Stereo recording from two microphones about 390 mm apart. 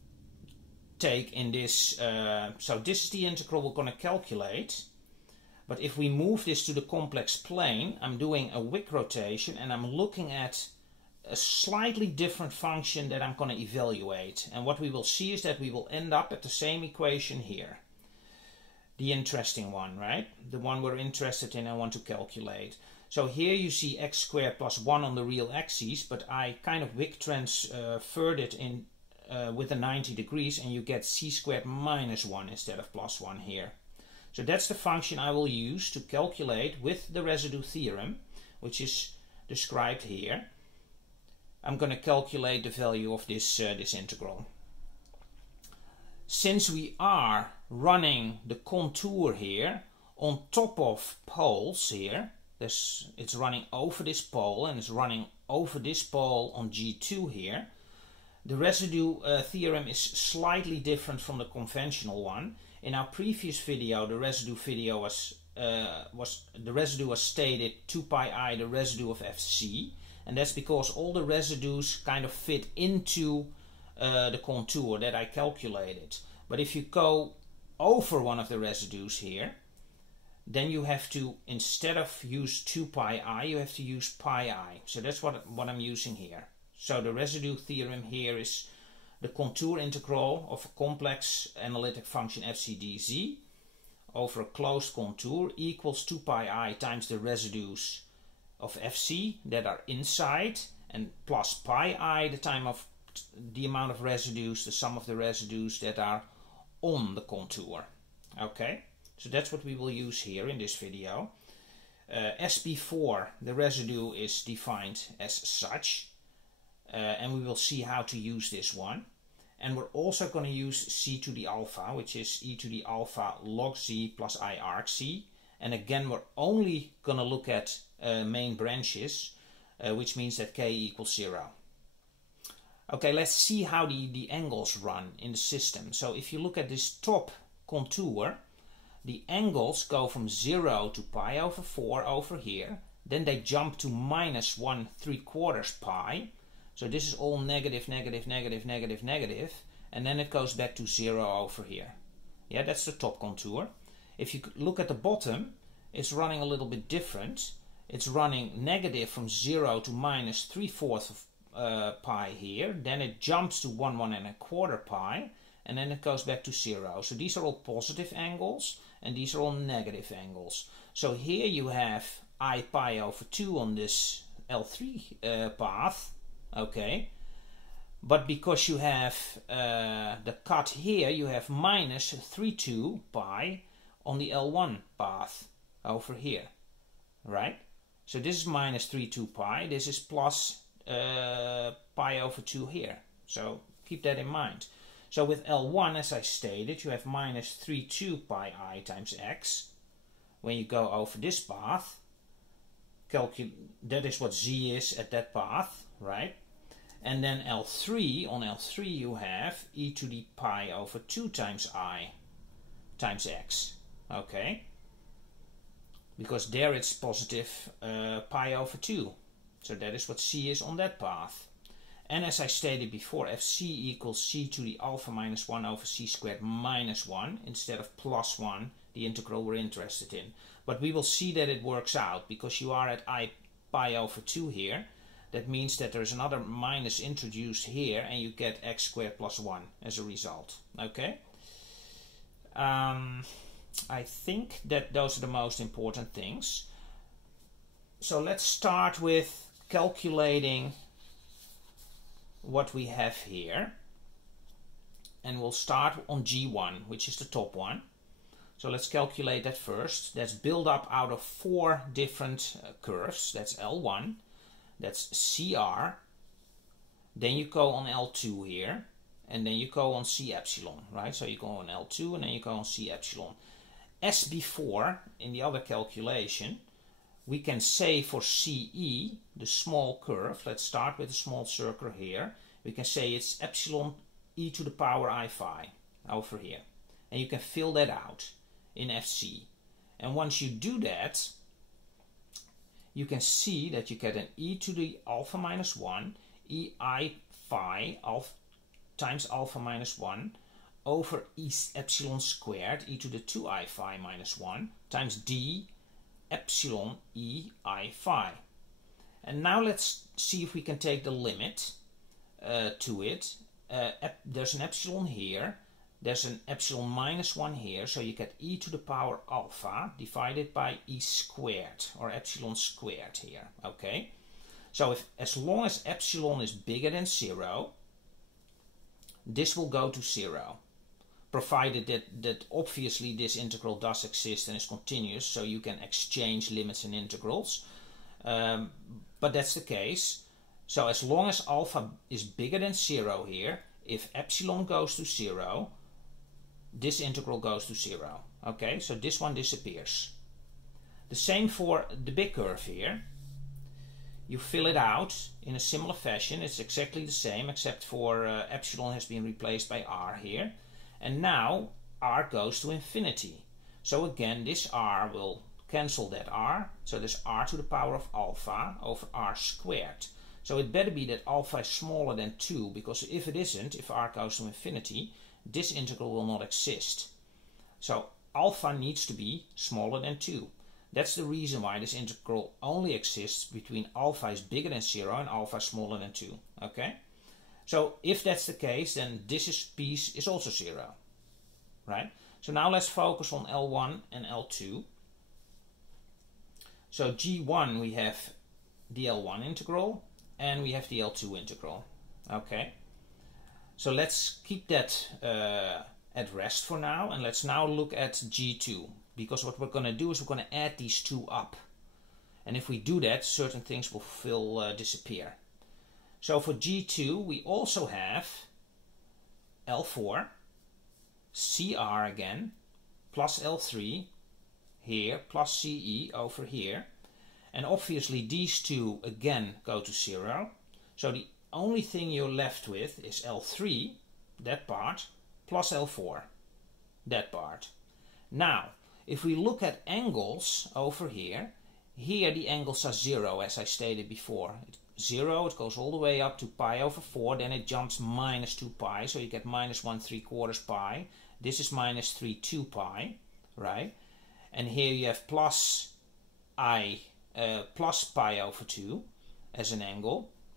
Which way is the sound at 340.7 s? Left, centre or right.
Centre.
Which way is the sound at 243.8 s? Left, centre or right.
Centre.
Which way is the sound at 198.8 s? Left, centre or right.
Centre.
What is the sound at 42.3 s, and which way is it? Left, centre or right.
Speech, centre.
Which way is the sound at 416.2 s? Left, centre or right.
Centre.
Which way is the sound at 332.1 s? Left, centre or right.
Centre.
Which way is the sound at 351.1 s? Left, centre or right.
Centre.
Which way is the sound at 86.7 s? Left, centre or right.
Centre.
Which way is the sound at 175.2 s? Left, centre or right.
Centre.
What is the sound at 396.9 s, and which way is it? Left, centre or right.
Speech, centre.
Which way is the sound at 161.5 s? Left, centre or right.
Centre.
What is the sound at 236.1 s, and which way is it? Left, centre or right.
Speech, centre.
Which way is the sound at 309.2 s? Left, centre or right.
Centre.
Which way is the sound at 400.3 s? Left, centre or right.
Centre.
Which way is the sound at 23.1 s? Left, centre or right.
Centre.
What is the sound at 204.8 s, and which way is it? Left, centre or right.
Speech, centre.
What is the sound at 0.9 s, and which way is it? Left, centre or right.
Speech, centre.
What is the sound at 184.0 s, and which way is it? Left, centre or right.
Speech, centre.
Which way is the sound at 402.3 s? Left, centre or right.
Centre.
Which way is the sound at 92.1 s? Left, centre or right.
Centre.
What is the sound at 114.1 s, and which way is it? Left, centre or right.
Speech, centre.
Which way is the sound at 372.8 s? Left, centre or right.
Centre.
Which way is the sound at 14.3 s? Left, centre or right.
Centre.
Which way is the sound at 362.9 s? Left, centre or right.
Centre.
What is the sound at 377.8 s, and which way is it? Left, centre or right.
Speech, centre.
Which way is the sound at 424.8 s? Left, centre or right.
Centre.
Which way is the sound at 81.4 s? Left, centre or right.
Centre.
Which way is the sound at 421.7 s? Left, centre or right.
Centre.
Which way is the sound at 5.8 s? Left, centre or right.
Centre.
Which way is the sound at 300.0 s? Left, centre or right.
Centre.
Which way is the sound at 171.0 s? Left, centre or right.
Centre.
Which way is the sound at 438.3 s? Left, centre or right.
Centre.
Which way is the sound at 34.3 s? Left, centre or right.
Centre.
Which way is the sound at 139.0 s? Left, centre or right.
Centre.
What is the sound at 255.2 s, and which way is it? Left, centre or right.
Speech, centre.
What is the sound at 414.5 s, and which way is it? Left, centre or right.
Speech, centre.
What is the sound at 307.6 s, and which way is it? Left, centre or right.
Speech, centre.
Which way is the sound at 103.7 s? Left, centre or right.
Centre.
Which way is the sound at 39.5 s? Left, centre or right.
Centre.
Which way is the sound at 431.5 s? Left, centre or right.
Centre.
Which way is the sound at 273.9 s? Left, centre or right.
Centre.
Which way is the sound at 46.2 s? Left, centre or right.
Centre.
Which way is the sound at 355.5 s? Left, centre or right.
Centre.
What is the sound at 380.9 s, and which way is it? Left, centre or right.
Speech, centre.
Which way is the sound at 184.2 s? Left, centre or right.
Centre.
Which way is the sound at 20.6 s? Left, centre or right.
Centre.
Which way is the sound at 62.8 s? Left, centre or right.
Centre.